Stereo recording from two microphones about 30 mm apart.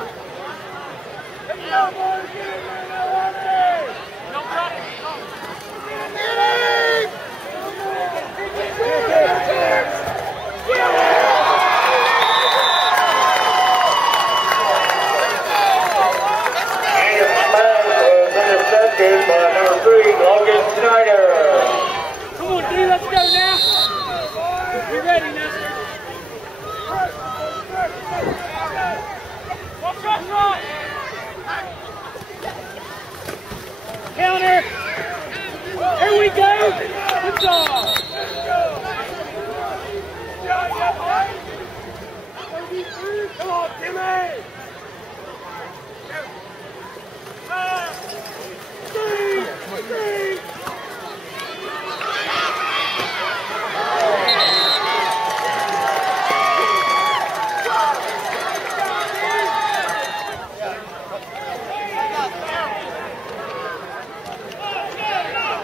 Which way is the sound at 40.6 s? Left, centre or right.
Left.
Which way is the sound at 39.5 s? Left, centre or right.
Left.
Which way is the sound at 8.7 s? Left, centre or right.
Left.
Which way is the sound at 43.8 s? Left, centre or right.
Left.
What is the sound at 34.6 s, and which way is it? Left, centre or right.
Run, right.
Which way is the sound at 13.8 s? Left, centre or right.
Left.